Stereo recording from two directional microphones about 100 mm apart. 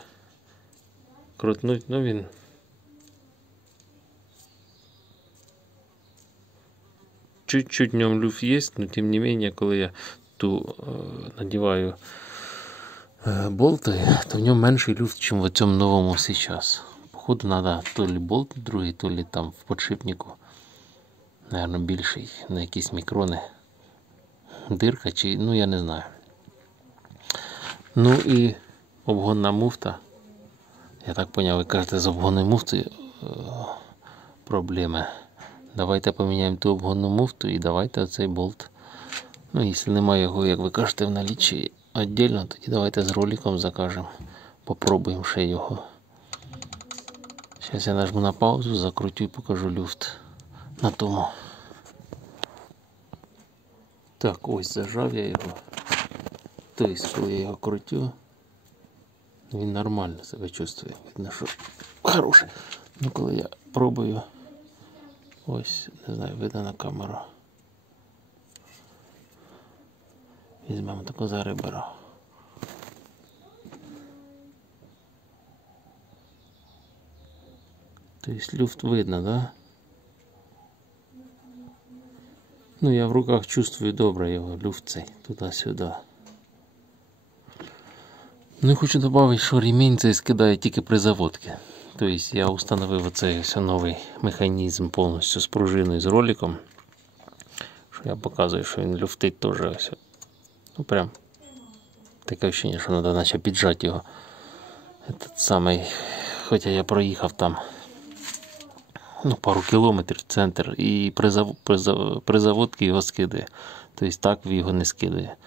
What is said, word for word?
крутнуть, ну він чуть-чуть в ньому люфт є, но тим не менее, коли я ту е, надіваю е, болти, то в ньому менший люфт, ніж в цьому новому зараз. Походу, треба то ли болт другий, то ли там в подшипнику, наверное, більший, на якісь мікрони. Дирка, чи, ну я не знаю. Ну і обгонна муфта. Я так поняв, ви кажете, з обгонною муфтою е, проблеми. Давайте поміняємо ту обгонну муфту і давайте оцей болт. Ну, якщо немає його, як ви кажете, в налічі віддільно, тоді давайте з роликом закажемо. Попробуємо ще його. Зараз я нажму на паузу, закрутю і покажу люфт на тому. Так, ось зажав я його. Тобто, коли я його крутю, він нормально себе чувствує. Видно, що хороший. Ну, коли я пробую, ось, не знаю, видно на камеру. Візьмемо таку за ребро. Тобто люфт видно, да? Ну, я в руках чувствую добре його, люфт цей, туди-сюди. Ну і хочу додати, що ремінь цей скидає тільки при заводці. Тобто я встановив оцей ось новий механізм повністю з пружиною, з роликом. Що я показую, що він люфтить теж ось. Ну прям таке відчуття, що треба наче піджати його. Этот самий, хоча я проїхав там ну, пару кілометрів в центр і при, зав... при, зав... при заводці його скидає. Тобто так його не скидає.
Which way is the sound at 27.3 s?
20° right (ahead or behind).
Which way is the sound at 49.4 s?
15° right (ahead or behind).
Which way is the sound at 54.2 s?
40° right (ahead or behind).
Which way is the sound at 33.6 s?
35° right (ahead or behind).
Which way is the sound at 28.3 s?
20° right (ahead or behind).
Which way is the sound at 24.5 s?
30° right (ahead or behind).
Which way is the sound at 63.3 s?
35° right (ahead or behind).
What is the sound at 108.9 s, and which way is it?
Speech, 15° right (ahead or behind).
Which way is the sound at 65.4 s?
25° right (ahead or behind).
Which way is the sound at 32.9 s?
55° right (ahead or behind).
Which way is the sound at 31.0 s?
25° right (ahead or behind).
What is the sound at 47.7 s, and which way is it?
Speech, 15° right (ahead or behind).